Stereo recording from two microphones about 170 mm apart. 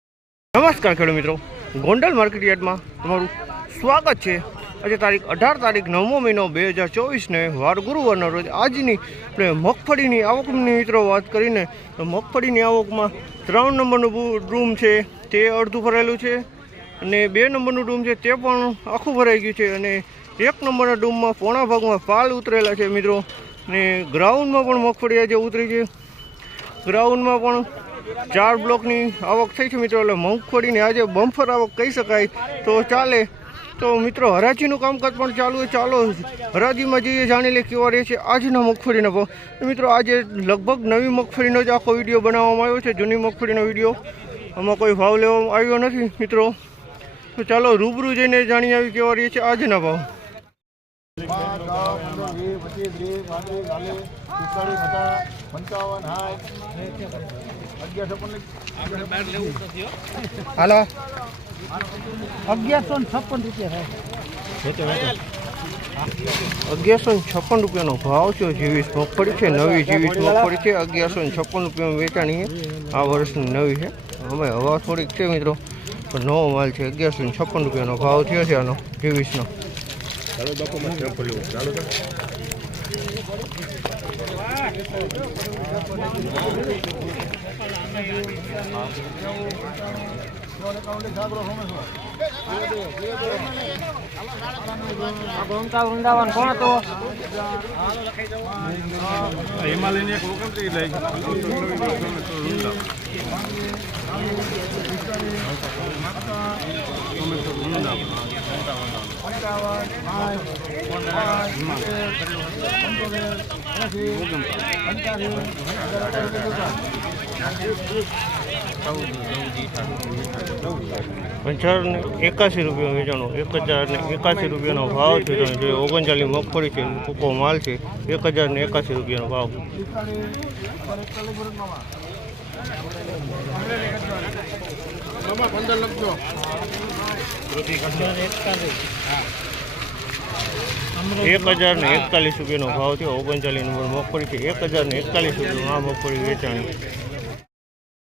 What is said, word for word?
નમસ્કાર ખેડૂત મિત્રો, ગોંડલ માર્કેટ યાર્ડમાં તમારું સ્વાગત છે। આજે તારીખ અઢાર તારીખ નવમો મહિનો બે હજાર ચોવીસને વાર ગુરુવારના રોજ આજની આપણે મગફળીની આવકની મિત્રો વાત કરીને તો મગફળીની આવકમાં ત્રણ નંબરનું રૂમ છે તે અડધું ભરાયેલું છે અને બે નંબરનું રૂમ છે તે પણ આખું ભરાઈ ગયું છે અને એક નંબરના ડૂમમાં પોણા ભાગમાં પાલ ઉતરેલા છે મિત્રો। ને ગ્રાઉન્ડમાં પણ મગફળી આજે ઉતરી છે। ગ્રાઉન્ડમાં પણ ચાર બ્લોકની આવક થઈ છે મિત્રો, એટલે મગફળીની આજે બમ્ફર આવક કહી શકાય તો ચાલે। તો મિત્રો હરાજીનું કામકાજ પણ ચાલુ છે, ચાલો હરાજીમાં જઈએ, જાણી લે કેવા રહે છે આજના મગફળીના ભાવ। મિત્રો આજે લગભગ નવી મગફળીનો જ આખો વિડીયો બનાવવામાં આવ્યો છે, જૂની મગફળીનો વિડીયો આમાં કોઈ ભાવ લેવામાં આવ્યો નથી મિત્રો। તો ચાલો રૂબરૂ જઈને જાણી આવી કેવા રહે છે આજના ભાવ। હાલો અગિયારસો ને છપ્પન રૂપિયા અગિયારસો ને છપ્પન રૂપિયાનો ભાવ છે। જીવીસ મગફળી છે, નવી જીવીસ મગફળી છે, અગિયારસો ને છપ્પન રૂપિયામાં વેચાણી છે। આ વર્ષની નવી છે, અમે હવા થોડીક છે મિત્રો, પણ નવો માલ છે। અગિયારસો ને છપ્પન રૂપિયાનો ભાવ થયો છે આનો જીવીસનો। વૃંદાવન કોણ હતો હિમાલયની એક લોક પંચાવન ને એકાસી રૂપિયા વેચાણો, એક હજાર ને એકાસી રૂપિયાનો ભાવ છે। તમે જો ઓગણચાલીસ મગફળી છે, ટૂંકો માલ છે, એક હજાર ને એકાસી રૂપિયાનો ભાવ। પંદર લખજો એક હજાર ને એકતાલીસ રૂપિયાનો ભાવ થયો। ઓગણચાલીસ નંબર મગફળી છે, એક હજાર ને એકતાલીસ રૂપિયાનો આ મગફળી વેચાણી।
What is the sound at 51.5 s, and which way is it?
Clip-clop, 40° left (ahead or behind).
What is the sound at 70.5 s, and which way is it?
Speech, 5° left (ahead or behind).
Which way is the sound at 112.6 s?
60° left (ahead or behind).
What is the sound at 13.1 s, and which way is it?
Speech, 20° left (ahead or behind).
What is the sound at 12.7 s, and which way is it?
Speech, 30° left (ahead or behind).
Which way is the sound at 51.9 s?
25° left (ahead or behind).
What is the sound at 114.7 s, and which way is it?
Speech, 65° left (ahead or behind).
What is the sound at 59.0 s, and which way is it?
Speech, 60° left (ahead or behind).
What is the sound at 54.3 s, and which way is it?
Run, 25° right (ahead or behind).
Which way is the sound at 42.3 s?
10° left (ahead or behind).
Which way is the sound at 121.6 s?
5° left (ahead or behind).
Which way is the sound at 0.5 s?
5° left (ahead or behind).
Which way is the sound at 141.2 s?
10° left (ahead or behind).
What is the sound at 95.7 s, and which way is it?
Speech, 25° right (ahead or behind).